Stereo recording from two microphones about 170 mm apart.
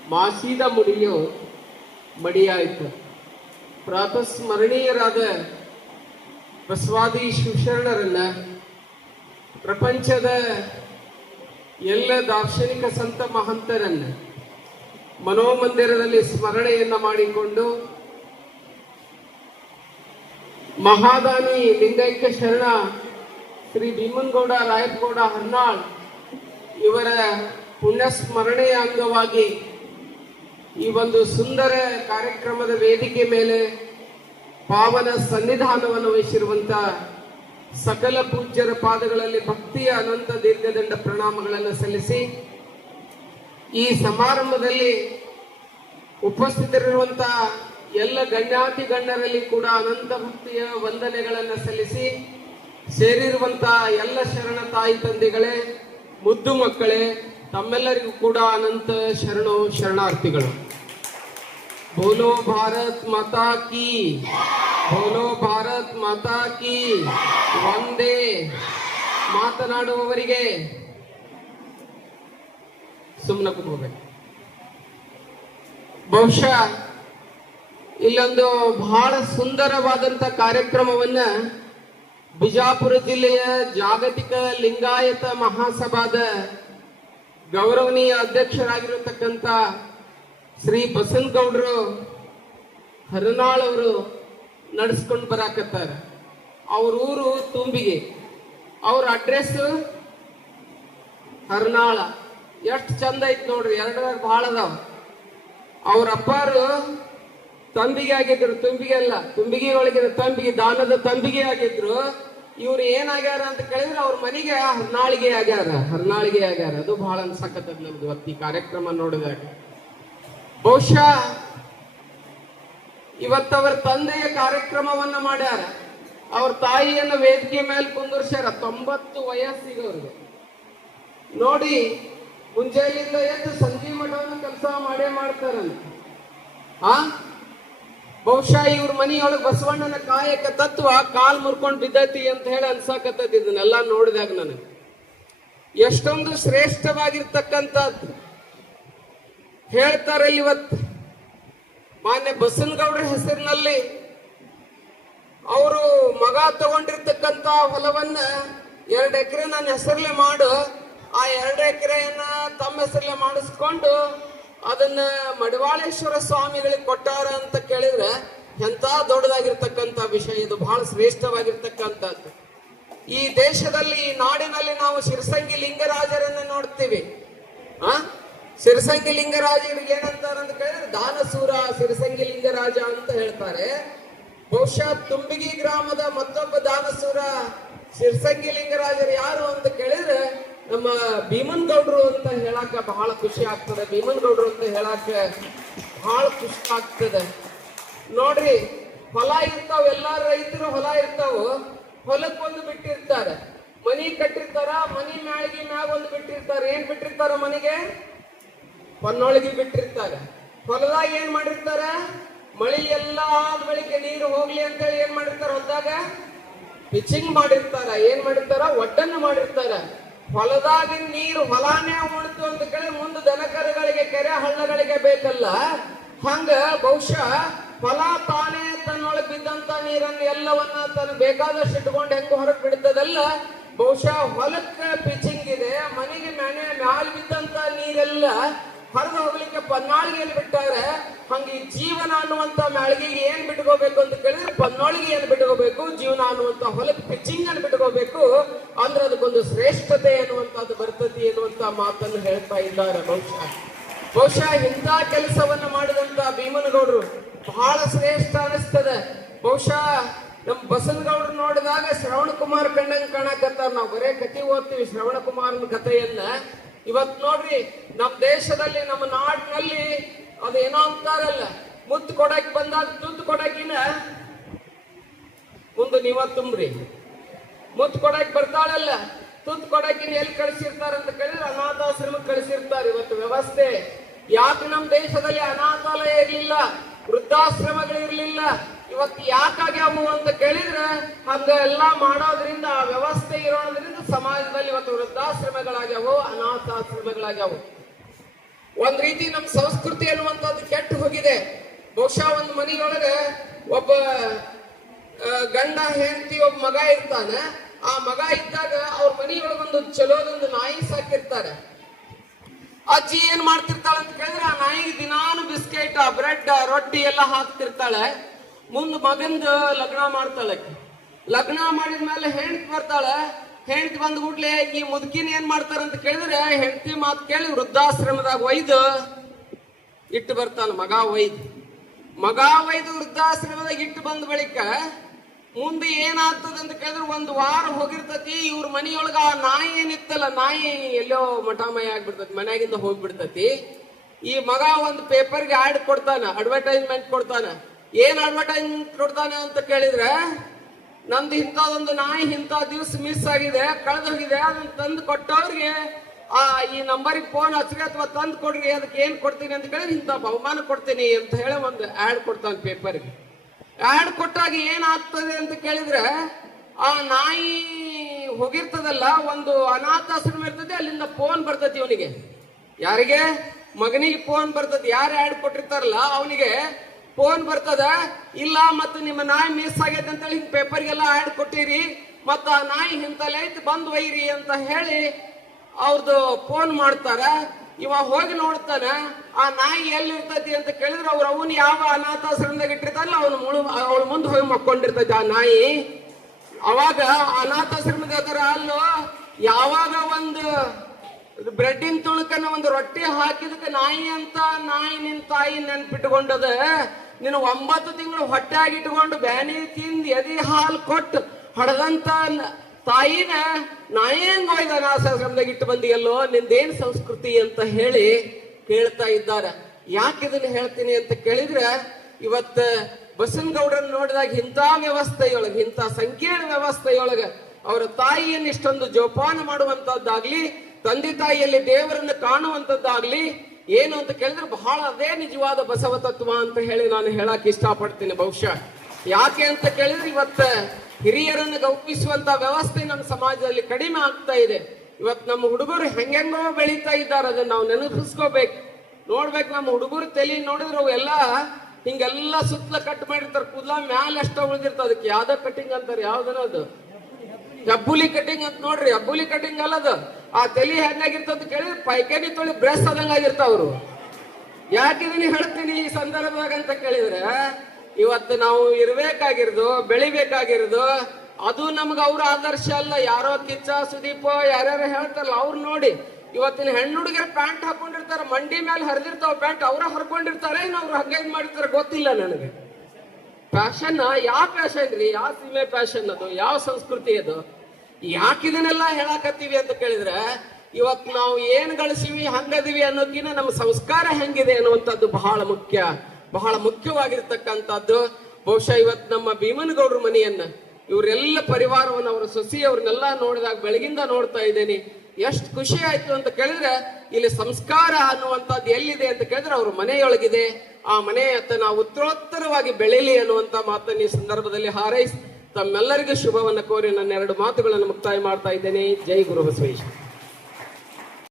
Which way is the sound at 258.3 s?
10° right (ahead or behind).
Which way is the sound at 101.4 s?
10° right (ahead or behind).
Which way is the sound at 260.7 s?
10° right (ahead or behind).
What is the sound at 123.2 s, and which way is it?
A man's voice, 10° right (ahead or behind).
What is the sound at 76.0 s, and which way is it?
Speech, 10° right (ahead or behind).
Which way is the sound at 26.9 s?
15° right (ahead or behind).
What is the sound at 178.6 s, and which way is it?
A man's voice, 15° right (ahead or behind).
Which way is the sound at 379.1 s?
15° right (ahead or behind).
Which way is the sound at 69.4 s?
10° right (ahead or behind).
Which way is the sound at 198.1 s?
10° right (ahead or behind).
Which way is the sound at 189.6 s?
15° right (ahead or behind).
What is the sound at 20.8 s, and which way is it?
A man's voice, 10° right (ahead or behind).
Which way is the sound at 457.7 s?
10° right (ahead or behind).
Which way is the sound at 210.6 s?
10° right (ahead or behind).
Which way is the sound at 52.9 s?
10° right (ahead or behind).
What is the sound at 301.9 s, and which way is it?
A man's voice, 20° right (ahead or behind).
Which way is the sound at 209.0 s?
10° right (ahead or behind).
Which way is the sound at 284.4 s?
10° right (ahead or behind).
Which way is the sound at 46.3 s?
15° right (ahead or behind).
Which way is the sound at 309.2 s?
20° right (ahead or behind).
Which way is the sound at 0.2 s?
15° right (ahead or behind).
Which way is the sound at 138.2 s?
10° right (ahead or behind).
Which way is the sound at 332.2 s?
5° right (ahead or behind).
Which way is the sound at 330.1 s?
5° right (ahead or behind).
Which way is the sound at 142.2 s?
10° right (ahead or behind).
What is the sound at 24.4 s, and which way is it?
Speech, 10° right (ahead or behind).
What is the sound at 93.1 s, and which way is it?
Speech, 10° right (ahead or behind).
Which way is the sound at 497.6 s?
10° right (ahead or behind).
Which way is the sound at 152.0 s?
10° right (ahead or behind).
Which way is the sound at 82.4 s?
10° right (ahead or behind).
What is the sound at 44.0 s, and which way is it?
Speech, 10° right (ahead or behind).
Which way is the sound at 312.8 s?
20° right (ahead or behind).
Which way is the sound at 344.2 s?
10° right (ahead or behind).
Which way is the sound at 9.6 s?
15° right (ahead or behind).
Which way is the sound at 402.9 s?
10° right (ahead or behind).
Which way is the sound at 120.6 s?
10° right (ahead or behind).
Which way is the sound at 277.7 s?
10° right (ahead or behind).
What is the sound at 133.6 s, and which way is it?
A man's voice, 5° left (ahead or behind).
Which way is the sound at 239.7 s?
10° right (ahead or behind).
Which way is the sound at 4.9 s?
5° left (ahead or behind).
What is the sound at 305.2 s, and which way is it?
Speech, 15° right (ahead or behind).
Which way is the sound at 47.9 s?
10° right (ahead or behind).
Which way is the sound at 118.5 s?
5° right (ahead or behind).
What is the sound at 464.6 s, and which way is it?
A man's voice, 10° right (ahead or behind).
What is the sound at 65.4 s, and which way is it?
Music, 10° right (ahead or behind).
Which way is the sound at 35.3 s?
10° right (ahead or behind).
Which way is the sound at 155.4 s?
10° right (ahead or behind).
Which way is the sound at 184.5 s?
15° right (ahead or behind).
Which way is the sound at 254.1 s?
10° right (ahead or behind).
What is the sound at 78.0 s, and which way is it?
Speech, 5° right (ahead or behind).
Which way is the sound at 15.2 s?
5° right (ahead or behind).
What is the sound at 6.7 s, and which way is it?
A man's voice, 15° right (ahead or behind).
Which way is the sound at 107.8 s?
10° right (ahead or behind).